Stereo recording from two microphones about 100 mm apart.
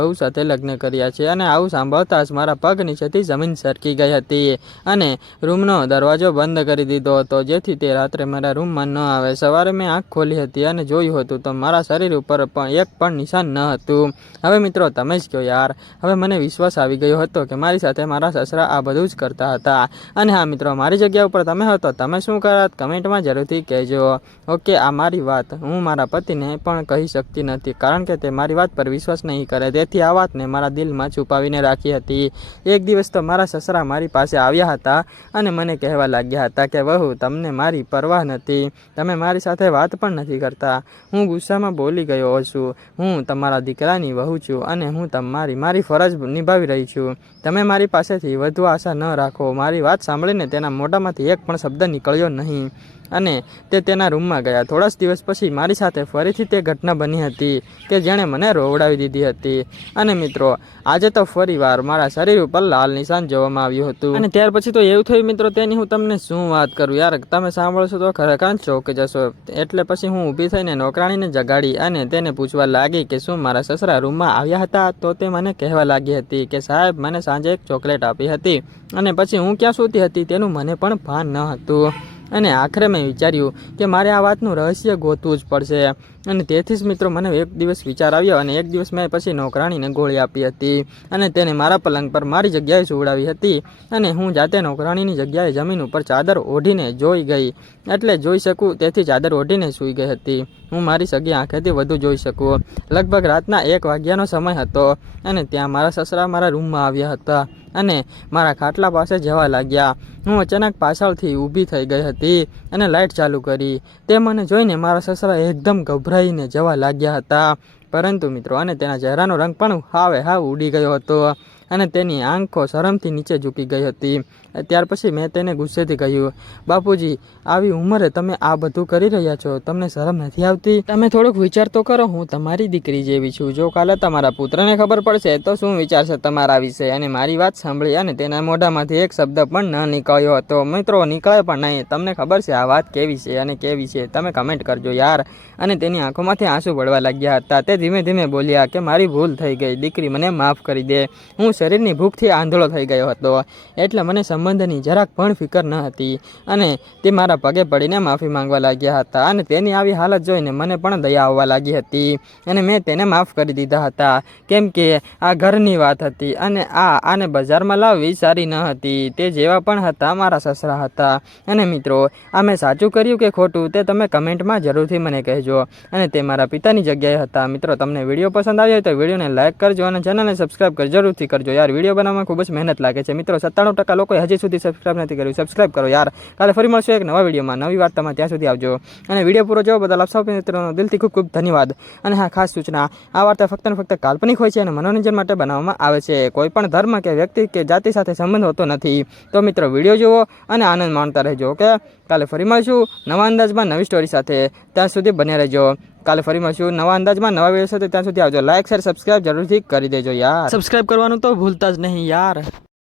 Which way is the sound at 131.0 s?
90° left.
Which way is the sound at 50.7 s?
25° left (ahead or behind).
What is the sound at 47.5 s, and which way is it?
Speech, 30° left (ahead or behind).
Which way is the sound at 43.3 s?
30° left (ahead or behind).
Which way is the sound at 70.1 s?
25° left (ahead or behind).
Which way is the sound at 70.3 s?
45° left (ahead or behind).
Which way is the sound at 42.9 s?
5° left (ahead or behind).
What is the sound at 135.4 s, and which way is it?
Speech, 30° left (ahead or behind).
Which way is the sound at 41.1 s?
5° left (ahead or behind).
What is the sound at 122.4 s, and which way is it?
Speech, 35° left (ahead or behind).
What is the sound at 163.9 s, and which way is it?
Speech, 15° left (ahead or behind).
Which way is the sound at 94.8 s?
40° left (ahead or behind).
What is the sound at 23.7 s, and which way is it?
Speech, 45° left (ahead or behind).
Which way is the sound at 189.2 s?
25° left (ahead or behind).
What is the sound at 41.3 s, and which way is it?
Speech, 25° left (ahead or behind).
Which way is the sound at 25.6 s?
20° left (ahead or behind).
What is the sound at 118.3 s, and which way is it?
Speech, 40° left (ahead or behind).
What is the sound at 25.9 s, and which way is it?
Speech, 45° left (ahead or behind).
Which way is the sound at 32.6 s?
30° left (ahead or behind).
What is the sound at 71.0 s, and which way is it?
Speech, 40° left (ahead or behind).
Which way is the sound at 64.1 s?
90° left.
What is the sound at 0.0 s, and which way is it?
Speech, 45° left (ahead or behind).